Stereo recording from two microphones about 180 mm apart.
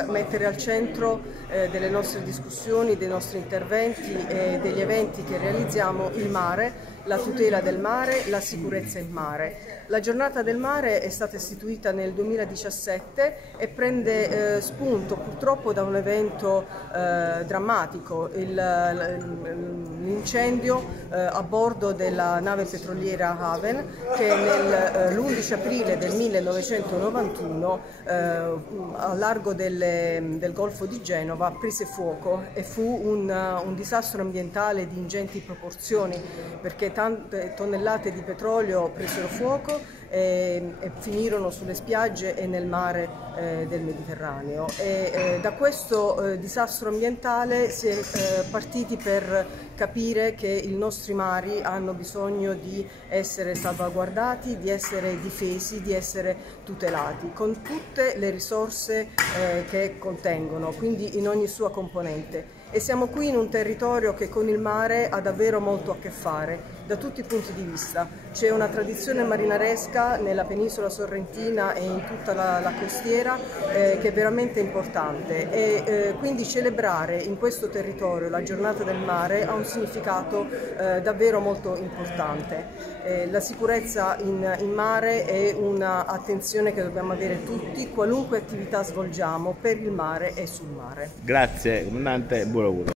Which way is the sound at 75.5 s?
30° right (ahead or behind).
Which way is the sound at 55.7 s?
30° right (ahead or behind).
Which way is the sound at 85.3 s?
30° right (ahead or behind).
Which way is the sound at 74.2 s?
15° right (ahead or behind).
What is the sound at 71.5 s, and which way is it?
Speech, 15° right (ahead or behind).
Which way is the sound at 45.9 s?
15° right (ahead or behind).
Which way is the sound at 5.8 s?
5° right (ahead or behind).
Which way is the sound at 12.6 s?
25° right (ahead or behind).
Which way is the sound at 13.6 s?
10° right (ahead or behind).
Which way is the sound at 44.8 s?
25° right (ahead or behind).